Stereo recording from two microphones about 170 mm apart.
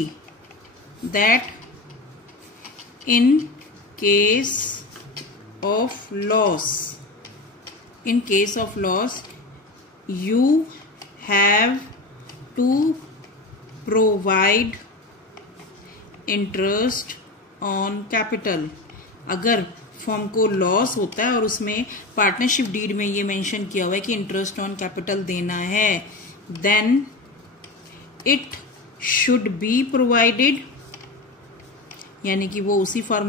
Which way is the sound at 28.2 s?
55° left (ahead or behind).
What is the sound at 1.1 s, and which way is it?
Speech, 55° left (ahead or behind).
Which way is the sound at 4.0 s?
55° left (ahead or behind).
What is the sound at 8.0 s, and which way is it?
Speech, 55° left (ahead or behind).